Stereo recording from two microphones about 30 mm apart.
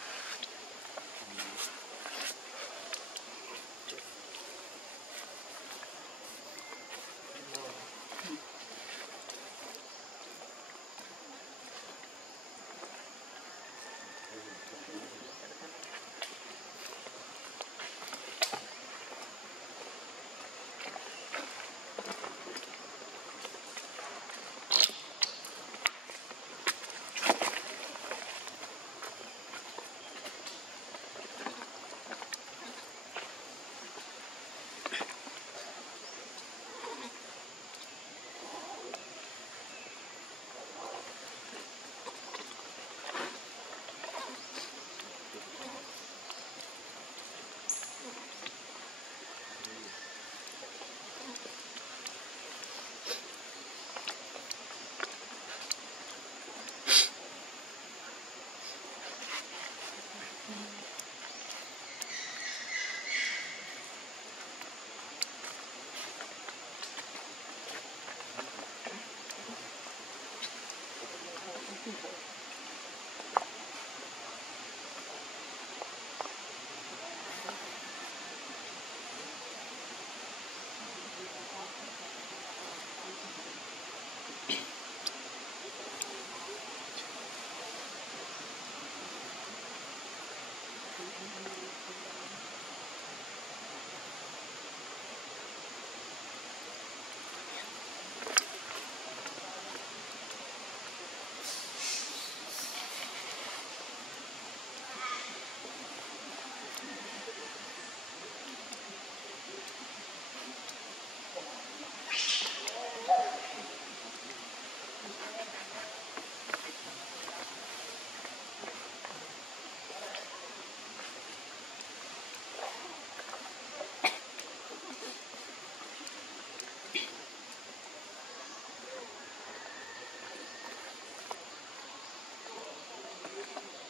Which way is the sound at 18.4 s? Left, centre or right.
Right.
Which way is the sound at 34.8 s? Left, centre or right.
Centre.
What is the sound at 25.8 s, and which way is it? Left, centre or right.
Walk, right.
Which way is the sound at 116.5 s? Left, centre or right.
Right.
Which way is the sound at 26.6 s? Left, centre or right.
Right.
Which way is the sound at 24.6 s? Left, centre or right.
Right.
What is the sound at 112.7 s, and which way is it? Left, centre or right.
Bird, centre.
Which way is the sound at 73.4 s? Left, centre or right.
Centre.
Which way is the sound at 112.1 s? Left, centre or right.
Centre.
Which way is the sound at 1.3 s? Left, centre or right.
Right.